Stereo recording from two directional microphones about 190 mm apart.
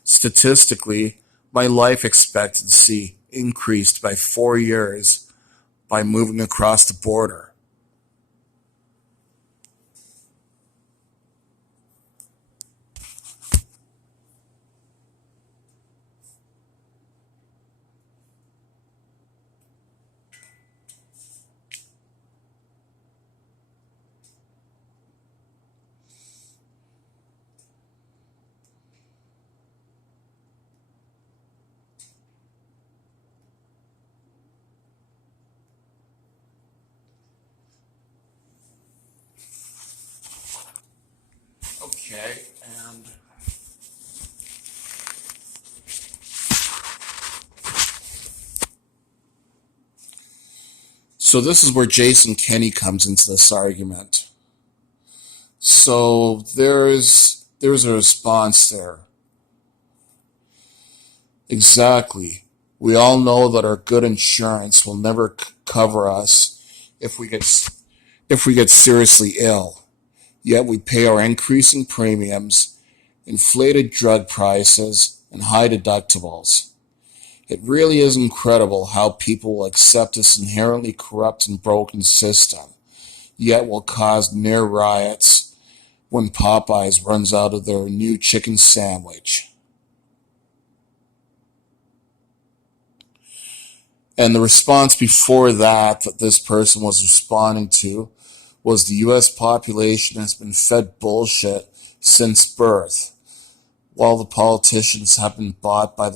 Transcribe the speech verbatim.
Statistically, my life expectancy increased by four years by moving across the border. Okay, and so this is where Jason Kenney comes into this argument. So there's there's a response there. Exactly. We all know that our good insurance will never c- cover us if we get if we get seriously ill. Yet we pay our increasing premiums, inflated drug prices, and high deductibles. It really is incredible how people will accept this inherently corrupt and broken system, yet will cause near riots when Popeyes runs out of their new chicken sandwich. And the response before that that this person was responding to was the U S population has been fed bullshit since birth, while the politicians have been bought by the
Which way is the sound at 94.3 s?
20° left (ahead or behind).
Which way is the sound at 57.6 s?
25° left (ahead or behind).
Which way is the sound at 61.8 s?
25° left (ahead or behind).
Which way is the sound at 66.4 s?
25° left (ahead or behind).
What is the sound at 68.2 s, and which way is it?
Speech, 45° left (ahead or behind).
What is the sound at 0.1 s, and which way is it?
Speech, 10° left (ahead or behind).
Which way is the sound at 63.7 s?
25° left (ahead or behind).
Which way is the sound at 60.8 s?
25° left (ahead or behind).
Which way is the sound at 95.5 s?
15° left (ahead or behind).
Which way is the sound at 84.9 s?
30° left (ahead or behind).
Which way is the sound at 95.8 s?
30° left (ahead or behind).